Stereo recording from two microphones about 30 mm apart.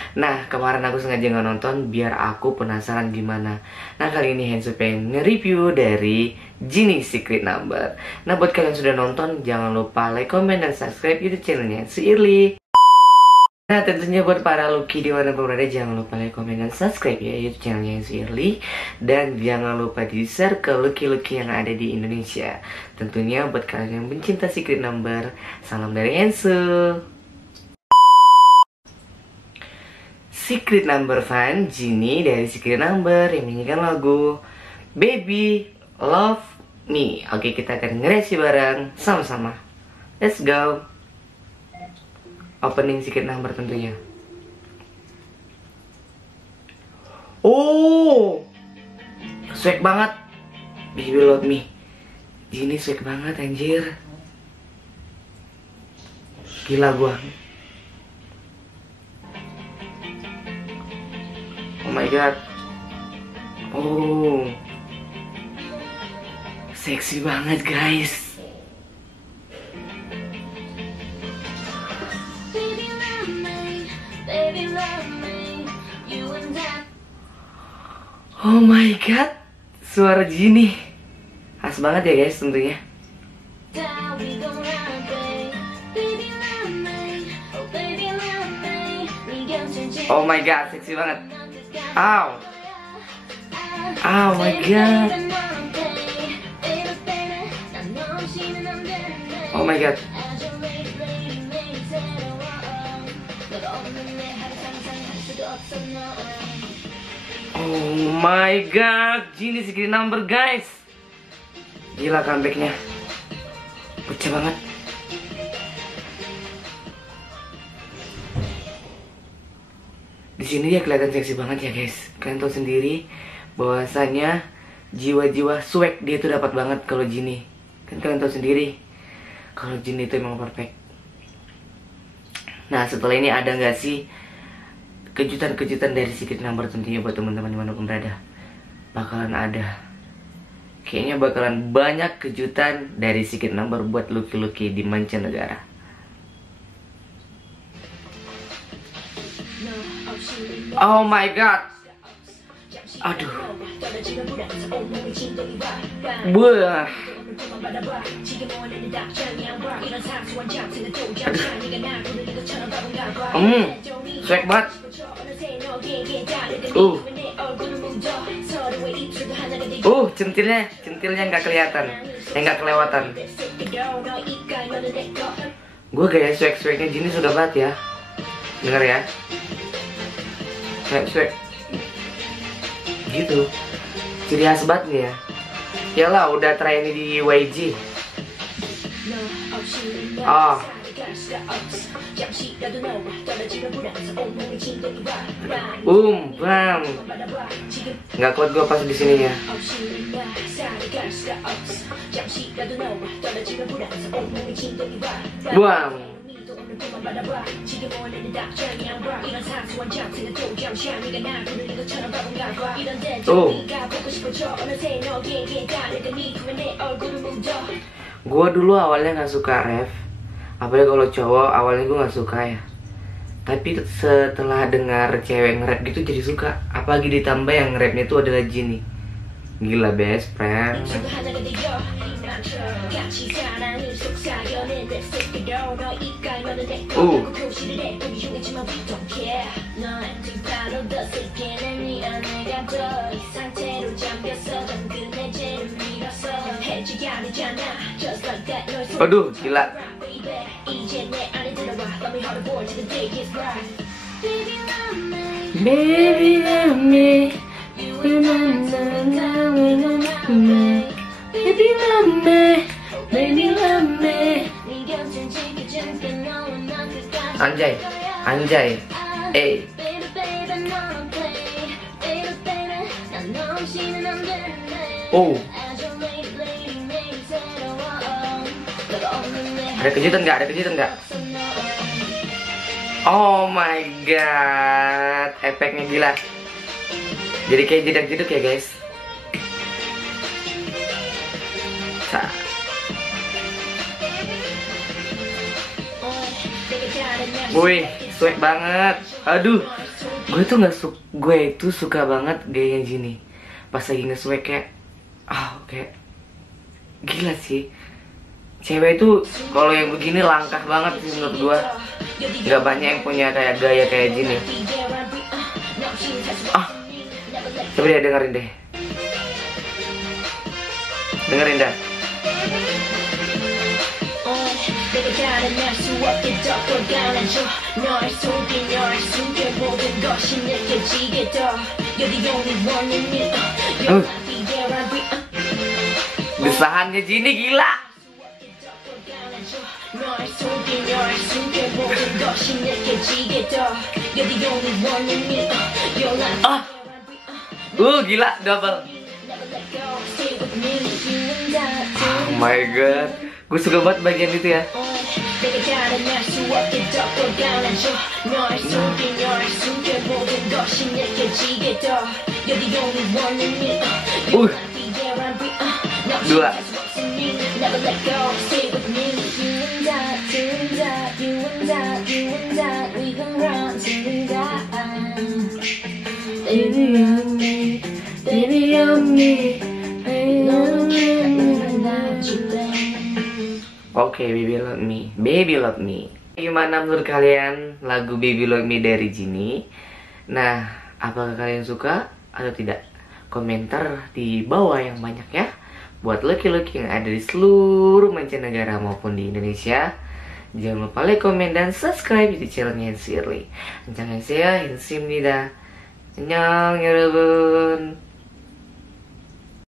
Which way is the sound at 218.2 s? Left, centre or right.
Centre.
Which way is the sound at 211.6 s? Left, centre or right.
Right.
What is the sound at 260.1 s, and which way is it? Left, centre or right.
Music, centre.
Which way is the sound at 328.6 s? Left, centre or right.
Right.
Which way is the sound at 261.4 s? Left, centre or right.
Centre.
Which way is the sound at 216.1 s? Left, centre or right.
Right.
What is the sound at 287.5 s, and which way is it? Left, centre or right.
Speech, centre.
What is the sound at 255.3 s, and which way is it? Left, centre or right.
Music, centre.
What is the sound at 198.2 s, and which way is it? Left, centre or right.
Speech, centre.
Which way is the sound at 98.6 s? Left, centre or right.
Right.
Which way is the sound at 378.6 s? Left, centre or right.
Centre.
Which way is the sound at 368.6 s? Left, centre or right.
Right.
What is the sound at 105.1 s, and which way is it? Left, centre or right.
Music, right.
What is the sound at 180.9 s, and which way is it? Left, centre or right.
Speech, centre.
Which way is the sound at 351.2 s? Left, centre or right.
Right.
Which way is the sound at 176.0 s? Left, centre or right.
Centre.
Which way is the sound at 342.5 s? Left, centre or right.
Right.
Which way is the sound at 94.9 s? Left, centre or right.
Centre.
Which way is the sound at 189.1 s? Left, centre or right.
Right.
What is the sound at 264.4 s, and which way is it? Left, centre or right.
Music, right.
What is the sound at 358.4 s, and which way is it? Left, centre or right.
Music, right.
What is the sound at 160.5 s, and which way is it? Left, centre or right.
Speech, right.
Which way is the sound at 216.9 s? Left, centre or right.
Right.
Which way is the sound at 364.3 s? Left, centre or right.
Centre.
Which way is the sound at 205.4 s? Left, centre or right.
Centre.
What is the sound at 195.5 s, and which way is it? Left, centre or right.
Speech, centre.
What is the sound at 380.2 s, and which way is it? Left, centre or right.
Music, centre.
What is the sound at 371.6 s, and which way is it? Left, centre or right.
Music, centre.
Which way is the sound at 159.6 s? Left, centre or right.
Right.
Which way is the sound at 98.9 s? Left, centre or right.
Centre.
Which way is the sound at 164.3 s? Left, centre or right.
Right.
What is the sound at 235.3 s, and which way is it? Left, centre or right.
Music, right.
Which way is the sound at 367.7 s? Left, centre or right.
Right.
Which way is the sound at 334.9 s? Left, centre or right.
Right.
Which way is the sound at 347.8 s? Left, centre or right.
Centre.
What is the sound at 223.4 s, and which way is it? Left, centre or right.
Speech, centre.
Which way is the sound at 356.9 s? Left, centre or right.
Right.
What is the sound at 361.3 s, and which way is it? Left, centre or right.
Music, right.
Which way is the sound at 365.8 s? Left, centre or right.
Right.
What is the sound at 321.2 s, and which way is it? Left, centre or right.
Music, centre.